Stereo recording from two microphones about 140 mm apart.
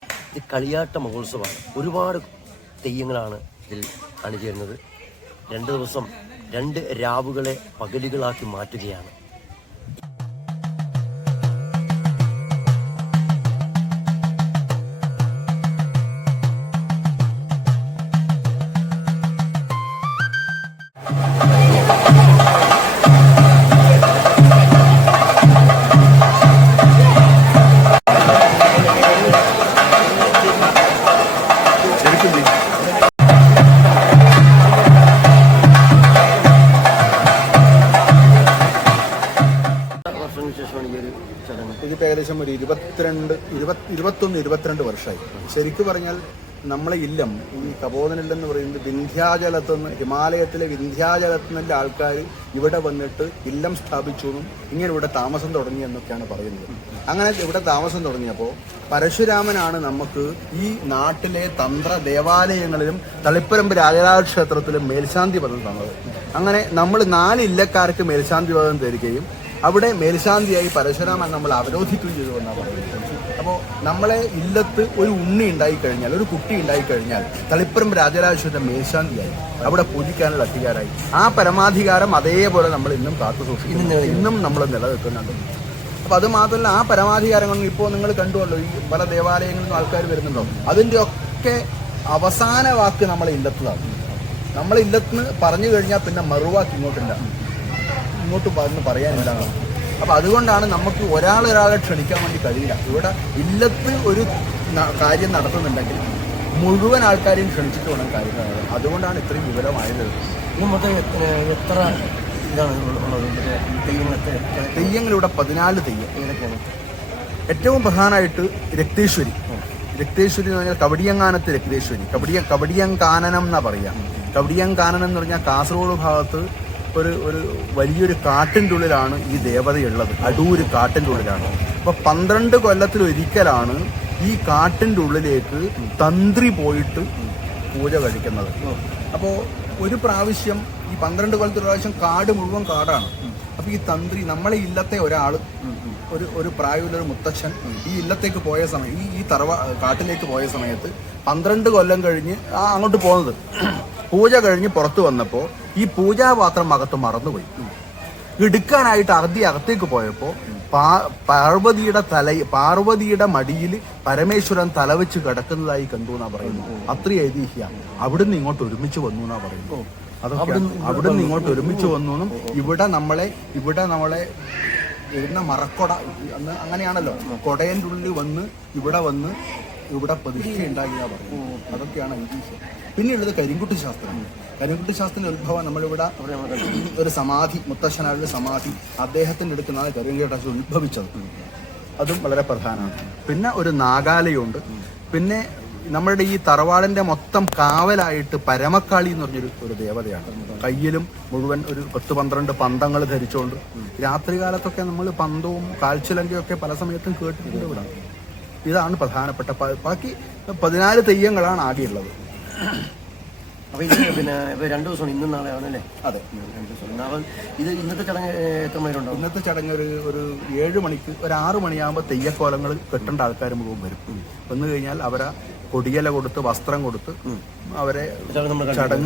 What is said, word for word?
ഇത് കളിയാട്ട മഹോത്സവമാണ്. ഒരുപാട് തെയ്യങ്ങളാണ് ഇതിൽ അണിചേരുന്നത്. രണ്ട് ദിവസം രണ്ട് രാവുകളെ പകലുകളാക്കി മാറ്റുകയാണ്. ഇതിപ്പോൾ ഏകദേശം ഒരു ഇരുപത്തിരണ്ട് ഇരുപത്തി ഇരുപത്തൊന്ന് ഇരുപത്തിരണ്ട് വർഷമായി. ശരിക്കും പറഞ്ഞാൽ നമ്മളെ ഇല്ലം ഈ കബോധനില്ലെന്ന് പറയുന്നത് വിന്ധ്യാചലത്തുനിന്ന്, ഹിമാലയത്തിലെ വിന്ധ്യാചലത്തുനിന്നുള്ള ആൾക്കാർ ഇവിടെ വന്നിട്ട് ഇല്ലം സ്ഥാപിച്ചു എന്നും ഇങ്ങനെ ഇവിടെ താമസം തുടങ്ങി എന്നൊക്കെയാണ് പറയുന്നത്. അങ്ങനെ ഇവിടെ താമസം തുടങ്ങിയപ്പോൾ പരശുരാമനാണ് നമുക്ക് ഈ നാട്ടിലെ തന്ത്ര ദേവാലയങ്ങളിലും തളിപ്പറമ്പ് രാജരാജ ക്ഷേത്രത്തിലും മേൽശാന്തി പദം തന്നത്. അങ്ങനെ നമ്മൾ നാല് ഇല്ലക്കാർക്ക് മേൽശാന്തി പദം തരികയും അവിടെ മേൽശാന്തിയായി പരശുരാമൻ നമ്മൾ അവരോധിക്കുകയും ചെയ്തു എന്നാണ് പറയുന്നത്. അപ്പോൾ നമ്മളെ ഇല്ലത്ത് ഒരു ഉണ്ണി ഉണ്ടായിക്കഴിഞ്ഞാൽ, ഒരു കുട്ടി ഉണ്ടായിക്കഴിഞ്ഞാൽ തളിപ്പറമ്പ് രാജരാജേശ്വരന്റെ മേൽശാന്തിയായി അവിടെ പൂജിക്കാനുള്ള അധികാരമായി. ആ പരമാധികാരം അതേപോലെ നമ്മൾ ഇന്നും കാത്തു സൂക്ഷിക്കുന്നു, ഇന്നും നമ്മൾ നിലനിൽക്കുന്നുണ്ട്. അപ്പം അത് മാത്രമല്ല, ആ പരമാധികാരങ്ങൾ ഇപ്പോൾ നിങ്ങൾ കണ്ടുവല്ലോ, ഈ പല ദേവാലയങ്ങളിൽ ആൾക്കാർ വരുന്നുണ്ടോ, അതിൻ്റെ ഒക്കെ അവസാന വാക്ക് നമ്മളെ ഇല്ലത്തതാണ്. നമ്മളെ ഇല്ലത്തിന് പറഞ്ഞു കഴിഞ്ഞാൽ പിന്നെ മറുവാക്ക് ഇങ്ങോട്ടില്ല, ഇങ്ങോട്ട് പറഞ്ഞ് പറയാനില്ല. അപ്പം അതുകൊണ്ടാണ് നമുക്ക് ഒരാളൊരാളെ ക്ഷണിക്കാൻ വേണ്ടി കഴിയില്ല. ഇവിടെ ഇല്ലത്ത് ഒരു കാര്യം നടത്തുന്നുണ്ടെങ്കിൽ മുഴുവൻ ആൾക്കാരെയും ക്ഷണിച്ചിട്ട് വേണം കാര്യങ്ങൾ. അതുകൊണ്ടാണ് ഇത്രയും വിവരമായത്. മൊത്തം എത്ര ഇതാണ് ഉള്ളത്? തെയ്യങ്ങളൊക്കെ തെയ്യങ്ങളിവിടെ പതിനാല് തെയ്യം. ഏതൊക്കെയാണ്? ഏറ്റവും പ്രധാനമായിട്ട് രക്തേശ്വരി. രക്തേശ്വരി എന്ന് പറഞ്ഞാൽ കവടിയങ്കാനത്ത് രക്തേശ്വരി. കവടിയ കവടിയങ്കാനനം എന്നാ പറയാ. കവടിയങ്കാനനം എന്ന് പറഞ്ഞാൽ കാസർഗോഡ് ഭാഗത്ത് ഒരു ഒരു വലിയൊരു കാട്ടിൻ്റെ ഉള്ളിലാണ് ഈ ദേവതയുള്ളത്. അടൂര് കാട്ടിൻ്റെ ഉള്ളിലാണ്. അപ്പൊ പന്ത്രണ്ട് കൊല്ലത്തിലൊരിക്കലാണ് ഈ കാട്ടിൻ്റെ ഉള്ളിലേക്ക് തന്ത്രി പോയിട്ട് പൂജ കഴിക്കുന്നത്. അപ്പോൾ ഒരു പ്രാവശ്യം ഈ പന്ത്രണ്ട് കൊല്ലത്തിൽ പ്രാവശ്യം കാട് മുഴുവൻ കാടാണ്. അപ്പൊ ഈ തന്ത്രി, നമ്മളെ ഇല്ലത്തെ ഒരാൾ, ഒരു ഒരു പ്രായമുള്ളൊരു മുത്തച്ഛൻ ഈ ഇല്ലത്തേക്ക് പോയ സമയം, ഈ ഈ തറവ കാട്ടിലേക്ക് പോയ സമയത്ത് പന്ത്രണ്ട് കൊല്ലം കഴിഞ്ഞ് ആ അങ്ങോട്ട് പോകുന്നത് പൂജ കഴിഞ്ഞ് പുറത്തു വന്നപ്പോൾ ഈ പൂജാപാത്രം അകത്ത് മറന്നുപോയി. എടുക്കാനായിട്ട് അകത്തി അകത്തേക്ക് പോയപ്പോൾ പാർവതിയുടെ തല പാർവതിയുടെ മടിയിൽ പരമേശ്വരൻ തലവെച്ച് കിടക്കുന്നതായി കണ്ടു എന്നാ പറയുന്നു. അത്രയും ഐതിഹ്യ. അവിടുന്ന് ഇങ്ങോട്ട് ഒരുമിച്ച് വന്നു എന്നാ പറയുന്നു. അതൊക്കെ അവിടുന്ന് ഇങ്ങോട്ട് ഒരുമിച്ച് വന്നു എന്നും ഇവിടെ നമ്മളെ ഇവിടെ നമ്മളെ വരുന്ന മറക്കൊട അന്ന് അങ്ങനെയാണല്ലോ, കൊടയൻ്റെ ഉള്ളിൽ വന്ന് ഇവിടെ വന്ന് ഇവിടെ പ്രതിഷ്ഠ ഉണ്ടാക്കിയാ പറഞ്ഞു. അതൊക്കെയാണ് ഐതിഹ്യം. പിന്നെയുള്ളത് കരിങ്കുട്ടി ശാസ്ത്രം. കരിങ്കുട്ടി ശാസ്ത്രത്തിന്റെ ഉത്ഭവം നമ്മളിവിടെ ഒരു സമാധി, മുത്തശ്ശനാരുടെ സമാധി, അദ്ദേഹത്തിന്റെ അടുക്കുന്നതാണ് കരിങ്കുട്ടി ശാസ്ത്രം ഉത്ഭവിച്ചത്. അതും വളരെ പ്രധാനമാണ്. പിന്നെ ഒരു നാഗാലയുണ്ട്. പിന്നെ നമ്മളുടെ ഈ തറവാടിന്റെ മൊത്തം കാവലായിട്ട് പരമക്കാളി എന്ന് പറഞ്ഞൊരു ഒരു ദേവതയാണ്. കയ്യിലും മുഴുവൻ ഒരു പത്ത് പന്ത്രണ്ട് പന്തങ്ങൾ ധരിച്ചുകൊണ്ട് രാത്രി കാലത്തൊക്കെ നമ്മൾ പന്തവും കാൽച്ചിലങ്കയൊക്കെ പല സമയത്തും കേട്ടിട്ടുണ്ട് ഇവിടെ. ഇതാണ് പ്രധാനപ്പെട്ട. ബാക്കി പതിനാല് തെയ്യങ്ങളാണ് ആകെയുള്ളത്. അപ്പൊ ഇത് പിന്നെ രണ്ടു ദിവസമാണ്, ഇന്നും നാളെ ആണല്ലേ? അതെ, രണ്ടു ദിവസം. ഇത് ഇന്നത്തെ ചടങ്ങ് എത്ര മണിക്കുണ്ടോ? ഇന്നത്തെ ചടങ്ങ് ഒരു ഒരു ഏഴ് മണിക്ക് ഒരു ആറു മണിയാകുമ്പോൾ തെയ്യക്കോലങ്ങൾ കെട്ടേണ്ട ആൾക്കാർ മുഴുവൻ വരും. വന്നു കഴിഞ്ഞാൽ അവരെ കൊടിയല കൊടുത്ത് വസ്ത്രം കൊടുത്ത് അവരെ ചടങ്ങ്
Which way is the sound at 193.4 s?
10° left (ahead or behind).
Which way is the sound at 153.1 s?
10° left (ahead or behind).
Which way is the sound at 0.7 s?
10° left (ahead or behind).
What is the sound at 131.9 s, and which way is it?
A man's voice, 10° left (ahead or behind).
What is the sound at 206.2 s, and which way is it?
A man's voice, 15° left (ahead or behind).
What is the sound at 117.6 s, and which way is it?
A man's voice, 20° left (ahead or behind).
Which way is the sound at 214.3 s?
10° right (ahead or behind).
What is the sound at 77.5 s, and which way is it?
A man's voice, 35° left (ahead or behind).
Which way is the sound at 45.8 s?
25° left (ahead or behind).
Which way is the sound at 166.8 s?
15° left (ahead or behind).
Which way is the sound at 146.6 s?
30° left (ahead or behind).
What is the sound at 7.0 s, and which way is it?
Speech, 15° left (ahead or behind).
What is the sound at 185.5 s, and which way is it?
A man's voice, 40° left (ahead or behind).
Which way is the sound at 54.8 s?
25° left (ahead or behind).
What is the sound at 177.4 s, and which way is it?
Speech, 45° left (ahead or behind).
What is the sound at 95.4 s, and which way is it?
Speech, 30° left (ahead or behind).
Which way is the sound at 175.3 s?
30° left (ahead or behind).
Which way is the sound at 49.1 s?
20° left (ahead or behind).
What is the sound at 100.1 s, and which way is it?
A man's voice, 25° left (ahead or behind).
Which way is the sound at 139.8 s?
35° left (ahead or behind).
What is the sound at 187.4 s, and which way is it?
A man's voice, 45° left (ahead or behind).